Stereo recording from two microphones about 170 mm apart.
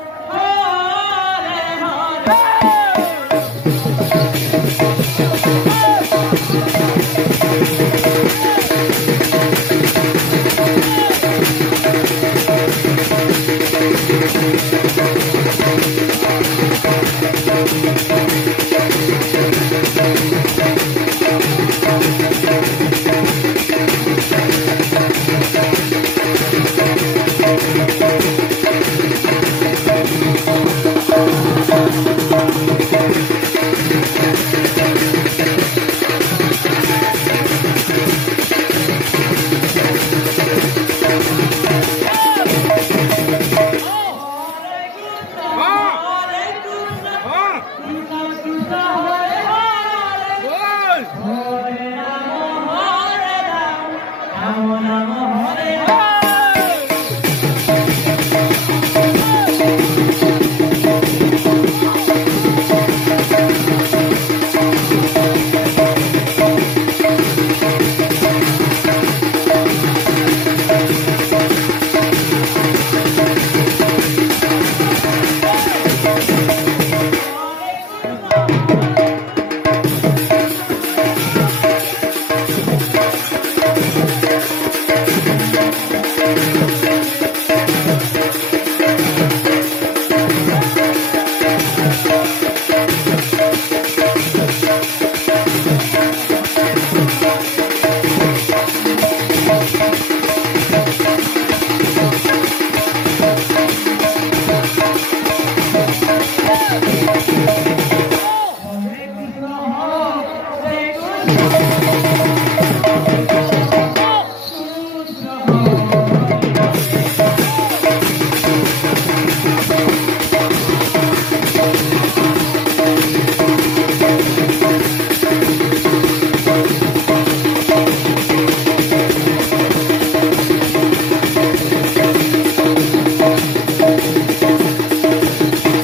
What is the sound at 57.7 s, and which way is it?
Music, 50° right (ahead or behind).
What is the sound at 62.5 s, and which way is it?
Music, 45° right (ahead or behind).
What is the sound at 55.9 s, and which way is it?
Music, 90° right.